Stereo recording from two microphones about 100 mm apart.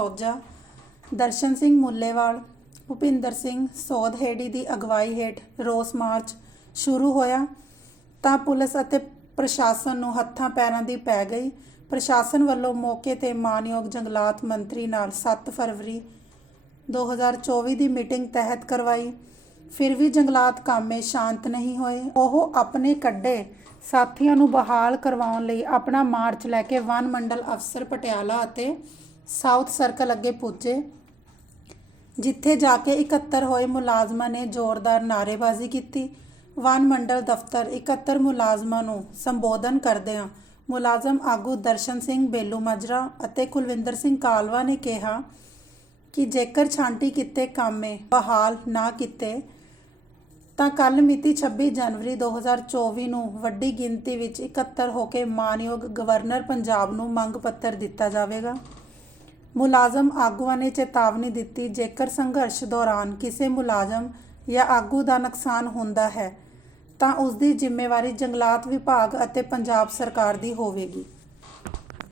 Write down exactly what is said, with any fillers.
ਔਜਾ, ਦਰਸ਼ਨ ਸਿੰਘ ਮੁੱਲੇਵਾਲ, ਭੁਪਿੰਦਰ ਸਿੰਘ ਸੋਧਹੇੜੀ ਦੀ ਅਗਵਾਈ ਹੇਠ ਰੋਸ ਮਾਰਚ ਸ਼ੁਰੂ ਹੋਇਆ ਤਾਂ ਪੁਲਿਸ ਅਤੇ ਪ੍ਰਸ਼ਾਸਨ ਨੂੰ ਹੱਥਾਂ ਪੈਰਾਂ ਦੀ ਪੈ ਗਈ। ਪ੍ਰਸ਼ਾਸਨ ਵੱਲੋਂ ਮੌਕੇ ਤੇ ਮਾਨਯੋਗ ਜੰਗਲਾਤ ਮੰਤਰੀ ਨਾਲ ਸੱਤ ਫਰਵਰੀ ਦੋ ਹਜ਼ਾਰ ਚੌਵੀ ਦੀ ਮੀਟਿੰਗ ਤਹਿਤ ਕਰਵਾਈ। ਫਿਰ ਵੀ ਜੰਗਲਾਤ ਕਾਮੇ ਸ਼ਾਂਤ ਨਹੀਂ ਹੋਏ। ਉਹ ਆਪਣੇ ਕੱਢੇ ਸਾਥੀਆਂ ਨੂੰ ਬਹਾਲ ਕਰਵਾਉਣ ਲਈ ਆਪਣਾ ਮਾਰਚ ਲੈ ਕੇ ਵਨ ਮੰਡਲ ਅਫਸਰ ਪਟਿਆਲਾ ਅਤੇ ਸਾਊਥ ਸਰਕਲ ਅੱਗੇ ਪੁੱਜੇ, ਜਿੱਥੇ ਜਾ ਕੇ ਇਕੱਤਰ ਹੋਏ ਮੁਲਾਜ਼ਮਾਂ ਨੇ ਜ਼ੋਰਦਾਰ ਨਾਅਰੇਬਾਜ਼ੀ ਕੀਤੀ। ਵਨ ਮੰਡਲ ਦਫ਼ਤਰ ਇਕੱਤਰ ਮੁਲਾਜ਼ਮਾਂ ਨੂੰ ਸੰਬੋਧਨ ਕਰਦਿਆਂ ਮੁਲਾਜ਼ਮ ਆਗੂ ਦਰਸ਼ਨ ਸਿੰਘ ਬੇਲੂ ਮਾਜਰਾ ਅਤੇ ਕੁਲਵਿੰਦਰ ਸਿੰਘ ਕਾਲਵਾ ਨੇ ਕਿਹਾ ਕਿ ਜੇਕਰ ਛਾਂਟੀ ਕੀਤੇ ਕਾਮੇ ਬਹਾਲ ਨਾ ਕੀਤੇ ਤਾਂ ਕੱਲ੍ਹ ਮਿਤੀ ਛੱਬੀ ਜਨਵਰੀ ਦੋ ਹਜ਼ਾਰ ਚੌਵੀ ਨੂੰ ਵੱਡੀ ਗਿਣਤੀ ਵਿੱਚ ਇਕੱਤਰ ਹੋ ਕੇ ਮਾਨਯੋਗ ਗਵਰਨਰ ਪੰਜਾਬ ਨੂੰ ਮੰਗ ਪੱਤਰ ਦਿੱਤਾ ਜਾਵੇਗਾ। ਮੁਲਾਜ਼ਮ ਆਗੂਆਂ ਨੇ ਚੇਤਾਵਨੀ ਦਿੱਤੀ, ਜੇਕਰ ਸੰਘਰਸ਼ ਦੌਰਾਨ ਕਿਸੇ ਮੁਲਾਜ਼ਮ ਜਾਂ ਆਗੂ ਦਾ ਨੁਕਸਾਨ ਹੁੰਦਾ ਹੈ ਤਾਂ ਉਸ ਦੀ ਜ਼ਿੰਮੇਵਾਰੀ ਜੰਗਲਾਤ ਵਿਭਾਗ ਅਤੇ ਪੰਜਾਬ ਸਰਕਾਰ ਦੀ ਹੋਵੇਗੀ।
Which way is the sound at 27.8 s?
90° left.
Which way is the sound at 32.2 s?
40° left (ahead or behind).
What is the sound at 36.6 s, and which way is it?
A woman's voice, 45° left (ahead or behind).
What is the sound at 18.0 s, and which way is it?
A woman's voice, 35° left (ahead or behind).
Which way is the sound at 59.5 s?
30° left (ahead or behind).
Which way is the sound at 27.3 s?
55° left (ahead or behind).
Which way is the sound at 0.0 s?
65° left (ahead or behind).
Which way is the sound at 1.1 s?
30° left (ahead or behind).